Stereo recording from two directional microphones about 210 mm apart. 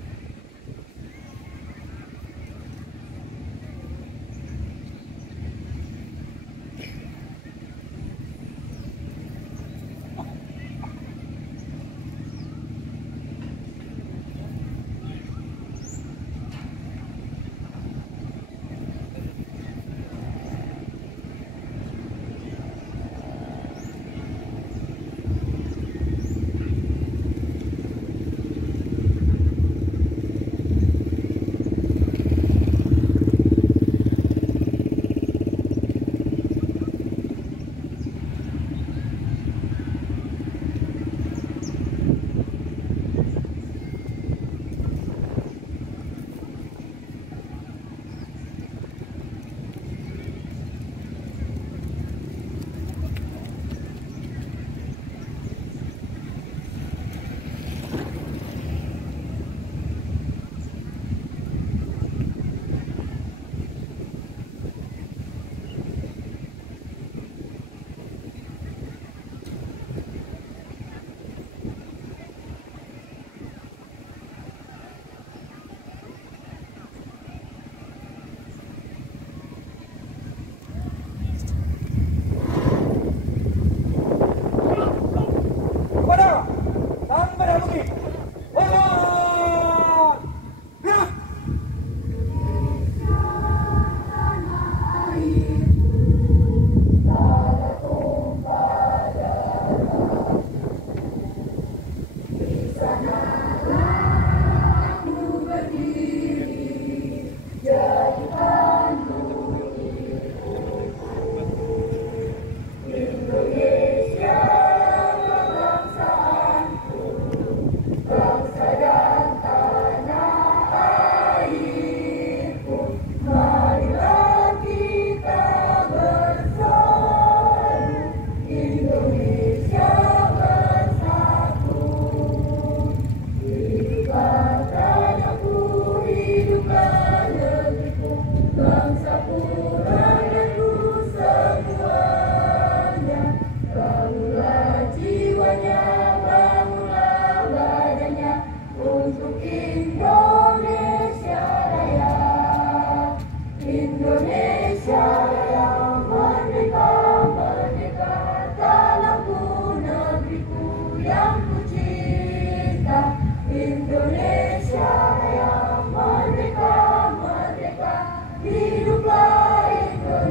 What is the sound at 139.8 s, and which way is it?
Music, 55° left (ahead or behind).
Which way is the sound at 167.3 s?
45° left (ahead or behind).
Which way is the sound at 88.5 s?
40° left (ahead or behind).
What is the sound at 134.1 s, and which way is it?
Choir, 40° left (ahead or behind).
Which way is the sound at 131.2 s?
45° left (ahead or behind).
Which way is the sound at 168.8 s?
45° left (ahead or behind).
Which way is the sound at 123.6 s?
50° left (ahead or behind).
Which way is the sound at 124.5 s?
50° left (ahead or behind).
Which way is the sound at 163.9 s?
45° left (ahead or behind).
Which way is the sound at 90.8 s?
40° left (ahead or behind).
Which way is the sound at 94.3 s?
40° left (ahead or behind).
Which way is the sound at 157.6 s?
40° left (ahead or behind).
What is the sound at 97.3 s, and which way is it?
Music, 35° left (ahead or behind).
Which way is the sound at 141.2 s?
50° left (ahead or behind).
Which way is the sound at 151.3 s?
45° left (ahead or behind).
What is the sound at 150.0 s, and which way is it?
Choir, 40° left (ahead or behind).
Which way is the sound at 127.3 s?
50° left (ahead or behind).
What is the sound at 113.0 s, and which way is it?
Choir, 55° left (ahead or behind).